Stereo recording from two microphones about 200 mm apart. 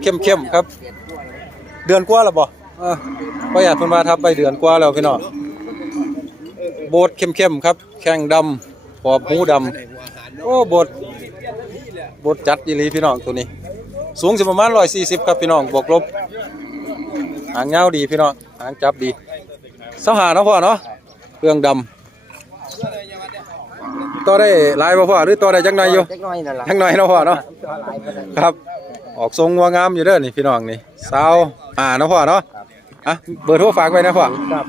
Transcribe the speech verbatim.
เข้มๆครับเดือนกว่าแล้วบ่เออพ่ออยากเพิ่นมาทับไปเดือนกว่าแล้วพี่น้องโบดเข้มๆครับแข้งดำปอบหูดำโอ้โบดโบดจัดอีหลีพี่น้องตัวนี้สูงสิประมาณหนึ่งร้อยสี่สิบครับพี่น้องบวกลบหางยาวดีพี่น้องหางจับดีเสาหาเนาะพ่อเนาะเครื่องดำต่อได้ลายบ่พ่อหรือต่อได้จังหน่อยอยู่จังหน่อยนั่นล่ะจังหน่อยเนาะพ่อเนาะครับออกทรงงัวงามอยู่เด้อนี่พี่น้องนี่สาวอ่าเนาะพ่อเนาะอ่ะเบอร์โทรฝากไว้นะพ่อครับ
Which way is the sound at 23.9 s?
15° right (ahead or behind).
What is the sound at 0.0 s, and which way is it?
A man's voice, centre (ahead or behind).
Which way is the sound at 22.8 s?
50° right (ahead or behind).